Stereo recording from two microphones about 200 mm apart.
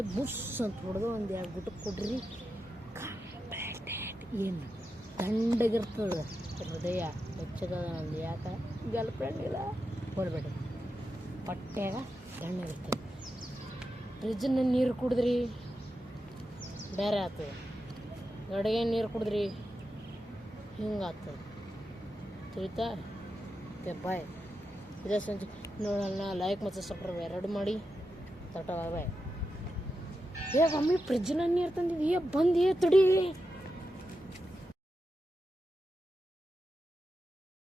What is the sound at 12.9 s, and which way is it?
Chop, 15° right (ahead or behind).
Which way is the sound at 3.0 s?
10° right (ahead or behind).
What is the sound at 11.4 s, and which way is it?
Speech, 10° right (ahead or behind).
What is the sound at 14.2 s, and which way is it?
A woman's voice, centre (ahead or behind).